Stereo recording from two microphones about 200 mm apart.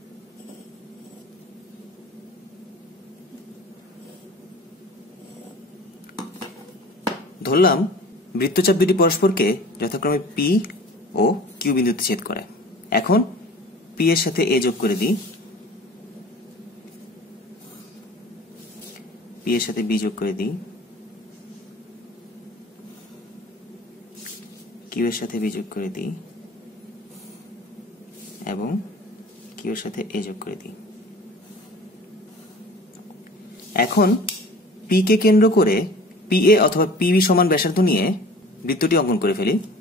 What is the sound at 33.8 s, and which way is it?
Speech, 50° left (ahead or behind).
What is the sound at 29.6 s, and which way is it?
Speech, 40° left (ahead or behind).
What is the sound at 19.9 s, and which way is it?
Speech, 45° left (ahead or behind).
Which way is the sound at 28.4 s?
40° left (ahead or behind).